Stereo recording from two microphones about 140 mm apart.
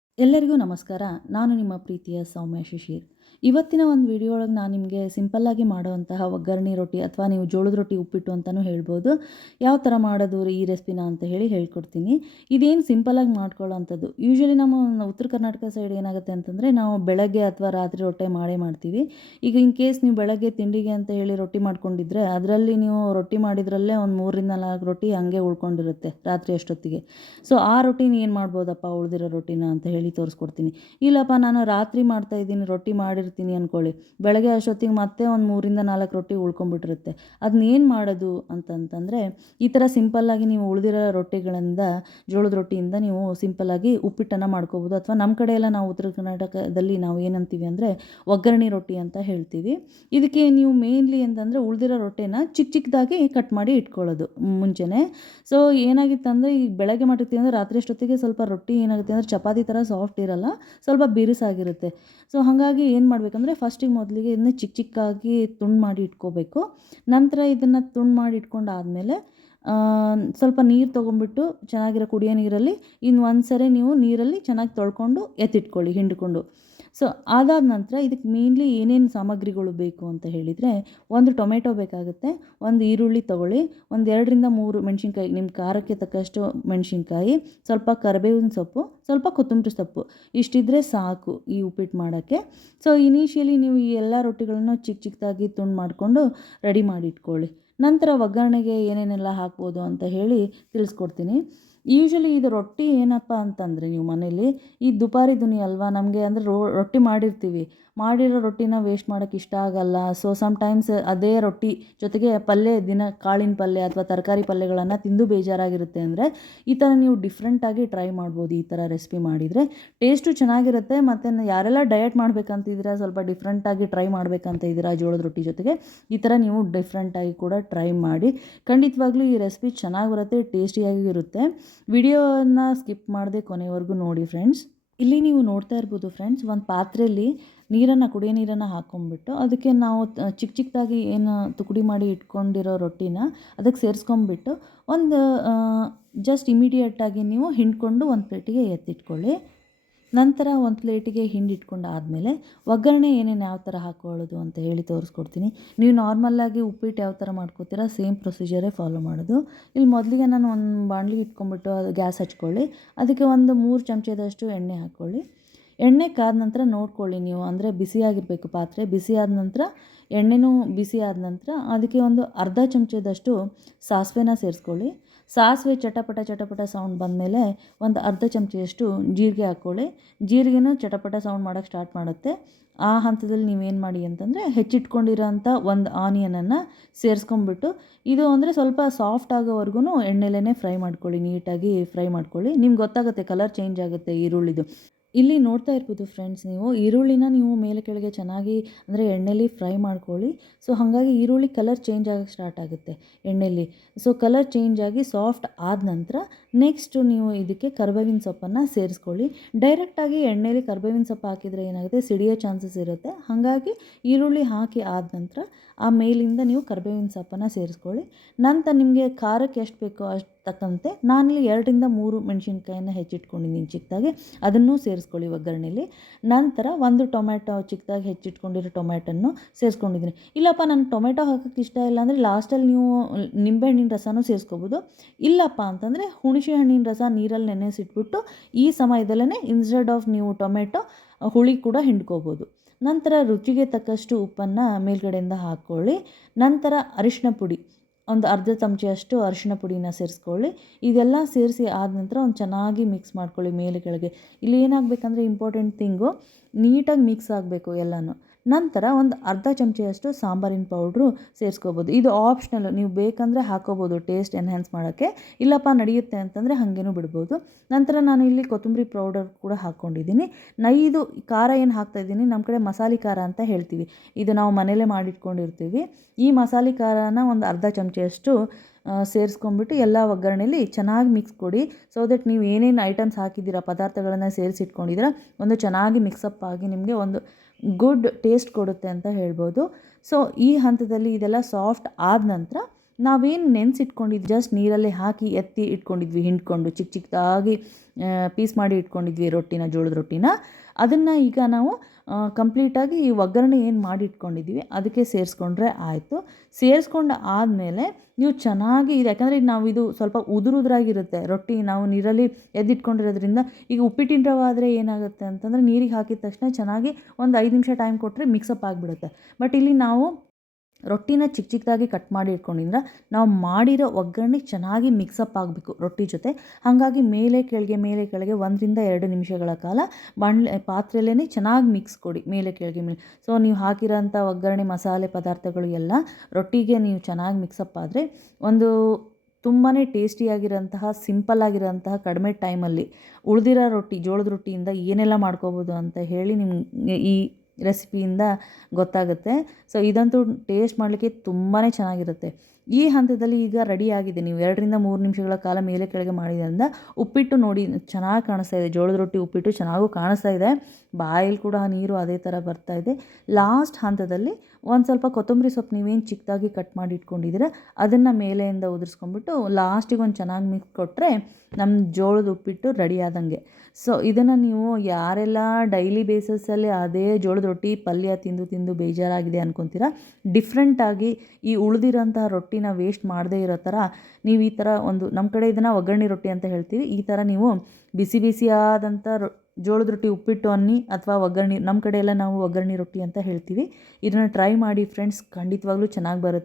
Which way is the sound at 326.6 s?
25° left (ahead or behind).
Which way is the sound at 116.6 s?
30° left (ahead or behind).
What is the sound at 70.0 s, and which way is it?
A woman's voice, 30° left (ahead or behind).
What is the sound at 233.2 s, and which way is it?
Speech, 30° left (ahead or behind).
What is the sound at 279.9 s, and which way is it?
A woman's voice, 25° left (ahead or behind).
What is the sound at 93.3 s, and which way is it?
A woman's voice, 30° left (ahead or behind).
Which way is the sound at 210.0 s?
35° left (ahead or behind).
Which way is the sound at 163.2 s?
25° left (ahead or behind).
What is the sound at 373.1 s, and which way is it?
A woman's voice, 25° left (ahead or behind).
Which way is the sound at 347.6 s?
25° left (ahead or behind).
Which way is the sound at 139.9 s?
30° left (ahead or behind).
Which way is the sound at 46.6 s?
35° left (ahead or behind).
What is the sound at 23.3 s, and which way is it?
A woman's voice, 30° left (ahead or behind).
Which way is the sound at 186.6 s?
35° left (ahead or behind).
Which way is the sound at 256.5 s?
25° left (ahead or behind).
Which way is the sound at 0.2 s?
40° left (ahead or behind).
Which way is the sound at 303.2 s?
25° left (ahead or behind).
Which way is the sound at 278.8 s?
30° left (ahead or behind).